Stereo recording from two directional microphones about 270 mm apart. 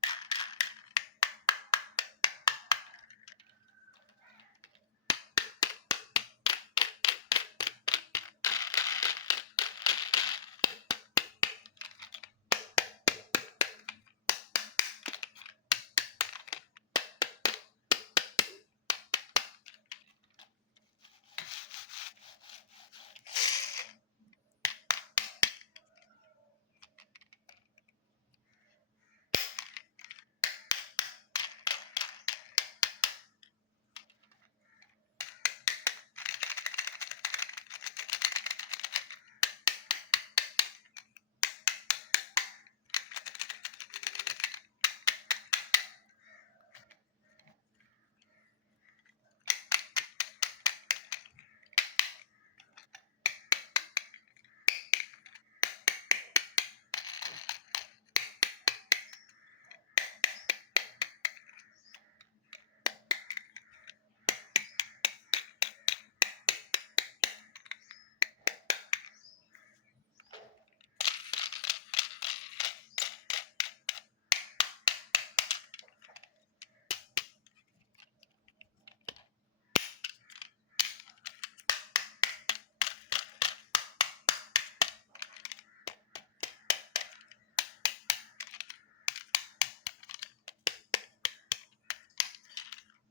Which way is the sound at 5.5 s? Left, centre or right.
Centre.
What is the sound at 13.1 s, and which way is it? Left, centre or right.
Wood block, centre.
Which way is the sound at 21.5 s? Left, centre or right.
Centre.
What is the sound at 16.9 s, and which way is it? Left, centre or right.
Clapping, centre.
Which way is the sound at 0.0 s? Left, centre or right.
Centre.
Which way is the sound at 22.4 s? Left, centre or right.
Centre.